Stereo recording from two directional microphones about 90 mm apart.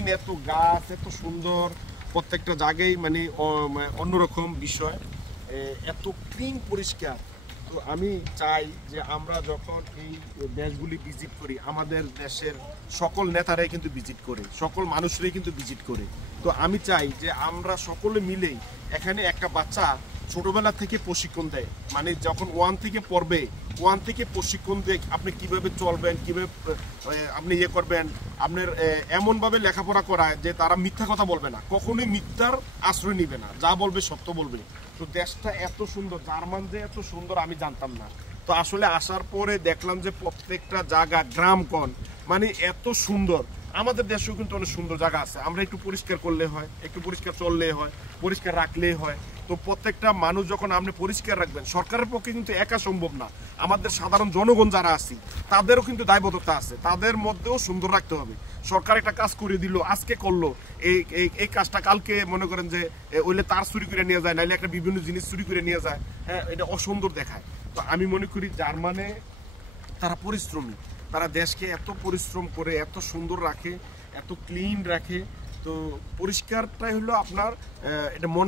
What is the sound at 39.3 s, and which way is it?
Speech, 30° right (ahead or behind).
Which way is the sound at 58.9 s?
15° right (ahead or behind).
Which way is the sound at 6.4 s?
40° right (ahead or behind).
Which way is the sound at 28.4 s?
50° right (ahead or behind).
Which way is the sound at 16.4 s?
40° right (ahead or behind).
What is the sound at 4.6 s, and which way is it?
Speech, 70° right (ahead or behind).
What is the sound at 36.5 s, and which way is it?
Speech, 15° right (ahead or behind).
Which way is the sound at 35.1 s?
35° right (ahead or behind).